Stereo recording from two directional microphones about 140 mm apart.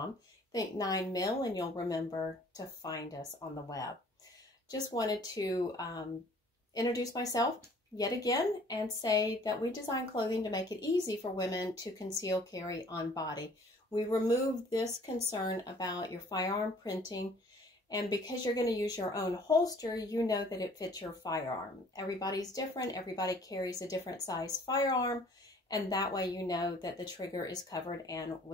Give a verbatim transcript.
Think nine mil, and you'll remember to find us on the web. Just wanted to um, introduce myself yet again and say that we design clothing to make it easy for women to conceal carry on body. We remove this concern about your firearm printing, and because you're going to use your own holster, you know that it fits your firearm. Everybody's different. Everybody carries a different size firearm, and that way you know that the trigger is covered and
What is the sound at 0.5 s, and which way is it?
A woman's voice, 25° left (ahead or behind).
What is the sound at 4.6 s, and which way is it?
A woman's voice, 25° left (ahead or behind).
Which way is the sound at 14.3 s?
25° left (ahead or behind).